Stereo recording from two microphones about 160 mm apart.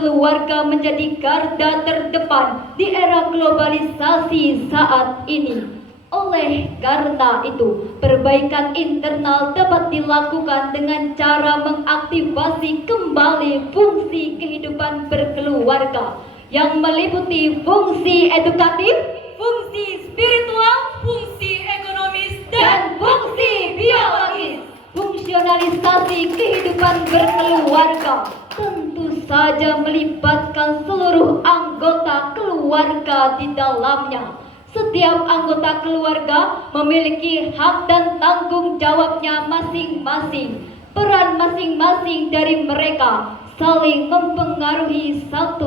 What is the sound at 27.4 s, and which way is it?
A woman's voice, 40° left (ahead or behind).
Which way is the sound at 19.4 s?
40° left (ahead or behind).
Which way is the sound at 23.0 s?
40° left (ahead or behind).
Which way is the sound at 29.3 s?
40° left (ahead or behind).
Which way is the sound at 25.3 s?
35° left (ahead or behind).